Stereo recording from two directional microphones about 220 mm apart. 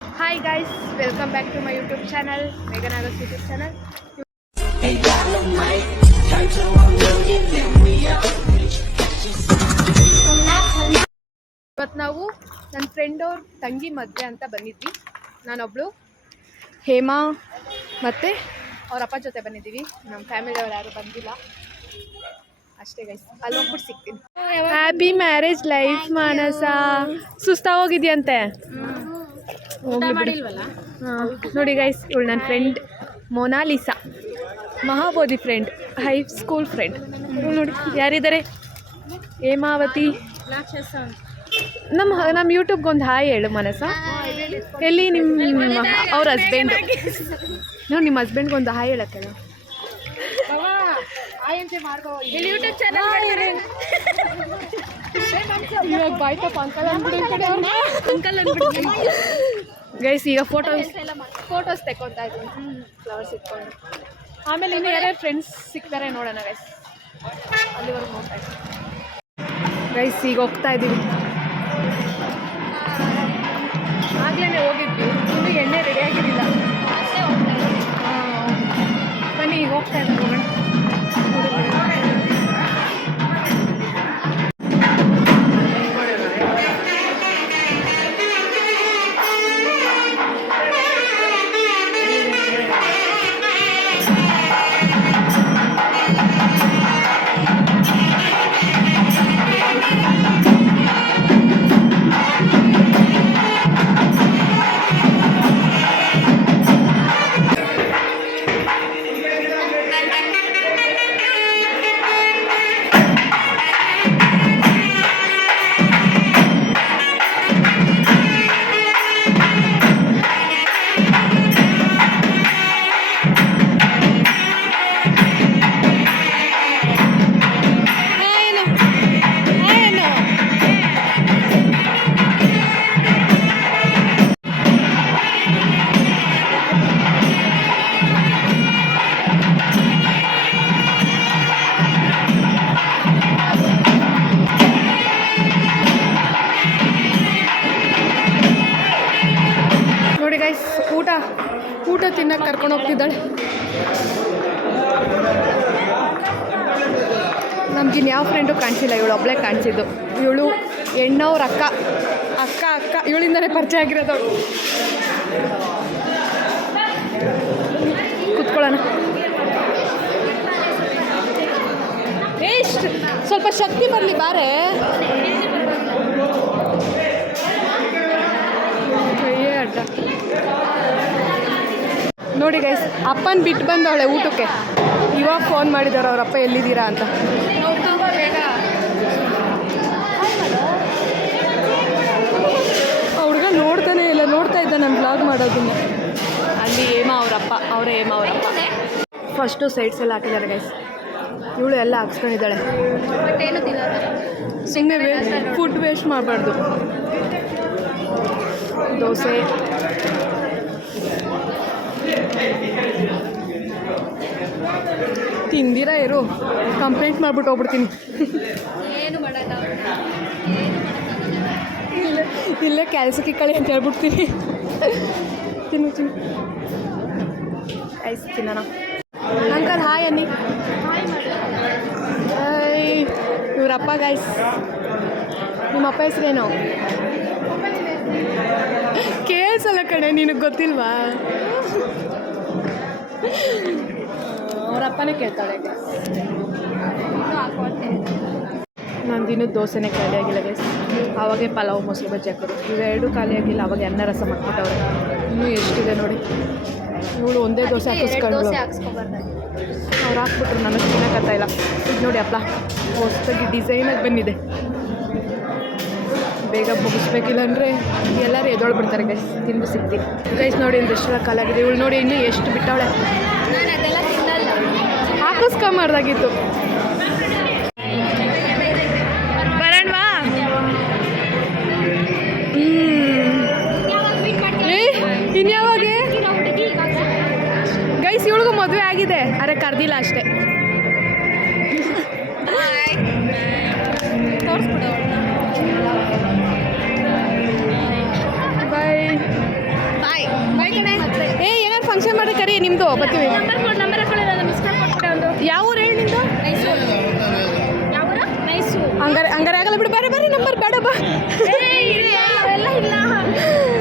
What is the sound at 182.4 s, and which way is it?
A woman's voice, 10° right (ahead or behind).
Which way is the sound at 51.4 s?
25° right (ahead or behind).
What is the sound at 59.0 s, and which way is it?
Speech, 20° left (ahead or behind).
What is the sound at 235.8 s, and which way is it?
Speech, 20° left (ahead or behind).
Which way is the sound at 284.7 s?
Centre (ahead or behind).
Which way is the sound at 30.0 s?
15° left (ahead or behind).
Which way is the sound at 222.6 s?
20° left (ahead or behind).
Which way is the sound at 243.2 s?
30° left (ahead or behind).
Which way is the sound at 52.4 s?
40° right (ahead or behind).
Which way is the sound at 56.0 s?
25° right (ahead or behind).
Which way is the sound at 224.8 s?
15° left (ahead or behind).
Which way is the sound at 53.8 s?
45° right (ahead or behind).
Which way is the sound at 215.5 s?
20° left (ahead or behind).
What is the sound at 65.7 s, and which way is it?
A woman's voice, 5° left (ahead or behind).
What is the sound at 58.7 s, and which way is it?
Speech, 35° left (ahead or behind).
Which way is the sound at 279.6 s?
10° right (ahead or behind).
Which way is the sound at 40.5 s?
50° left (ahead or behind).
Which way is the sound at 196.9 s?
25° left (ahead or behind).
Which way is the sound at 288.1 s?
5° right (ahead or behind).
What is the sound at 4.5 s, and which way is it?
Music, centre (ahead or behind).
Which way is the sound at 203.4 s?
40° right (ahead or behind).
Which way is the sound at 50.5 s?
40° right (ahead or behind).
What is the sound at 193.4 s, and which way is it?
Chatter, 15° left (ahead or behind).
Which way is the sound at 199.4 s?
5° left (ahead or behind).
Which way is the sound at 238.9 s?
30° left (ahead or behind).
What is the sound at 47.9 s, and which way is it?
A woman's voice, centre (ahead or behind).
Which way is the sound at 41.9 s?
5° left (ahead or behind).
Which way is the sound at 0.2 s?
5° left (ahead or behind).